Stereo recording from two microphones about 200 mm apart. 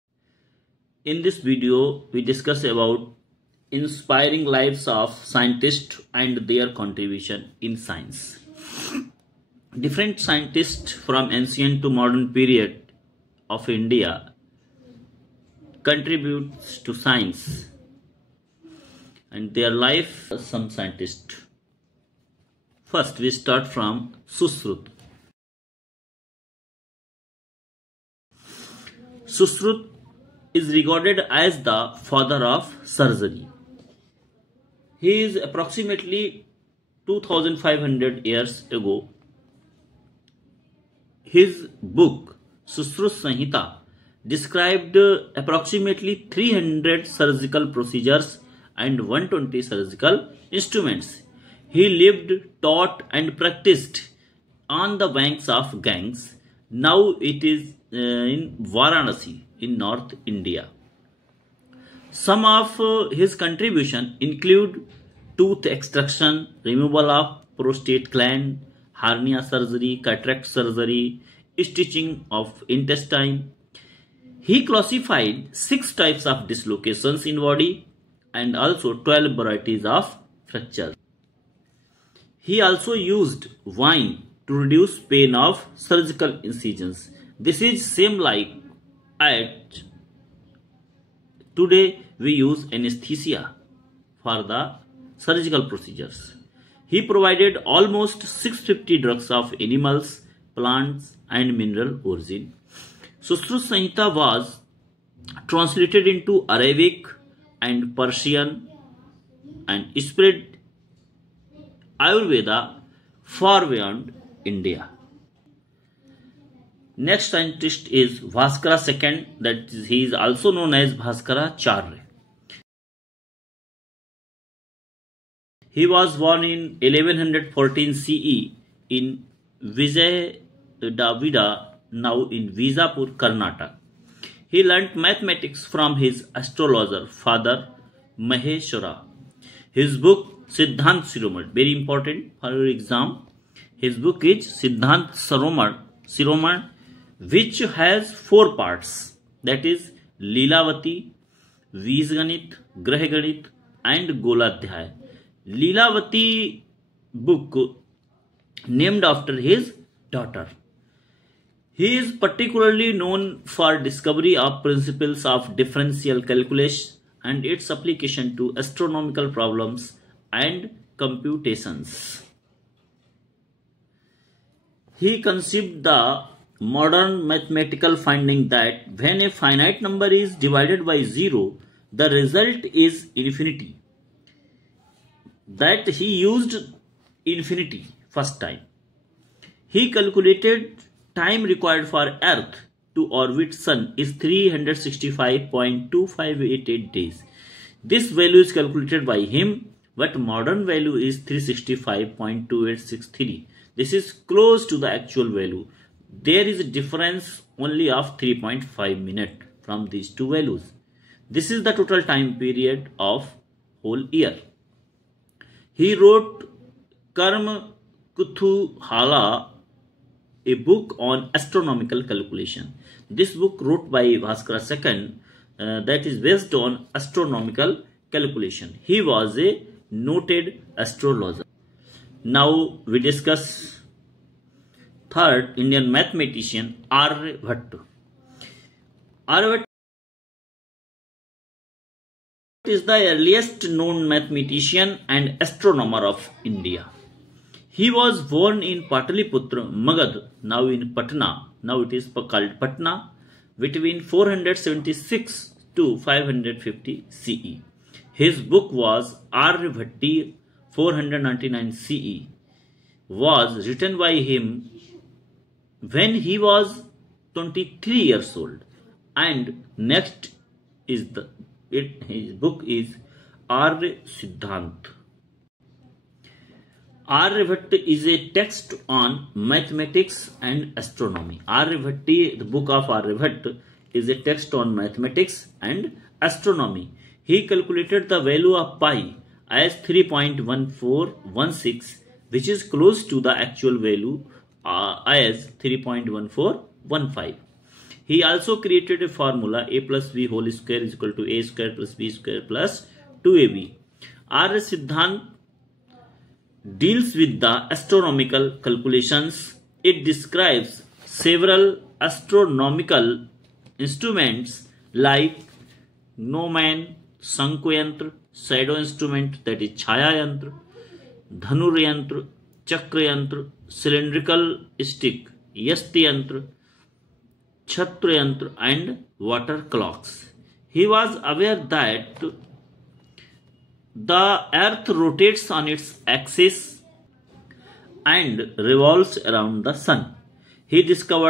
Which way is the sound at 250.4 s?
10° right (ahead or behind).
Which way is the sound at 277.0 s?
10° right (ahead or behind).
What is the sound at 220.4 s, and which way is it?
Speech, 10° right (ahead or behind).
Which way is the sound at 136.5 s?
5° right (ahead or behind).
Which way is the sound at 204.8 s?
10° right (ahead or behind).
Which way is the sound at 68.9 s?
10° right (ahead or behind).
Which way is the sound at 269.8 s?
5° right (ahead or behind).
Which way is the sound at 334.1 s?
10° right (ahead or behind).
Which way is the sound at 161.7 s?
10° right (ahead or behind).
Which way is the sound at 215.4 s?
10° right (ahead or behind).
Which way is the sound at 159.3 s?
5° right (ahead or behind).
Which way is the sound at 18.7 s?
10° right (ahead or behind).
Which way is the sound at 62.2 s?
10° right (ahead or behind).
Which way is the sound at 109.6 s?
10° right (ahead or behind).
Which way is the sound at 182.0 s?
15° right (ahead or behind).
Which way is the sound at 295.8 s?
5° right (ahead or behind).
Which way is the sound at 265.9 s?
10° right (ahead or behind).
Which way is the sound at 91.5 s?
10° right (ahead or behind).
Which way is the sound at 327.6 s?
5° right (ahead or behind).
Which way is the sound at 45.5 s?
10° right (ahead or behind).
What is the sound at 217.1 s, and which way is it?
Speech, 10° right (ahead or behind).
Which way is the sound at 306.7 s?
10° right (ahead or behind).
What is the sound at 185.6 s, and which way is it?
Speech, 15° right (ahead or behind).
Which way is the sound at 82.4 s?
10° right (ahead or behind).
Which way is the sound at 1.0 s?
10° right (ahead or behind).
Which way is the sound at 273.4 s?
10° right (ahead or behind).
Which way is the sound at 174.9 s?
15° right (ahead or behind).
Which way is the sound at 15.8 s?
10° right (ahead or behind).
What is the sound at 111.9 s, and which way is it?
A man's voice, 10° right (ahead or behind).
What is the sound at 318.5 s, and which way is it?
A man's voice, 10° right (ahead or behind).